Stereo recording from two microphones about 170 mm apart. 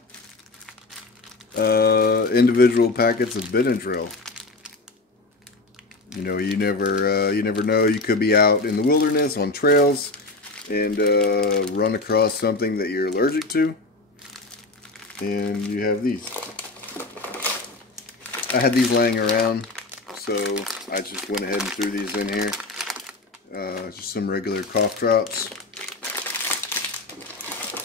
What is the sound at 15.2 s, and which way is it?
Speech, 60° left (ahead or behind).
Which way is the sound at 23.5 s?
60° left (ahead or behind).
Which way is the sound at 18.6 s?
60° left (ahead or behind).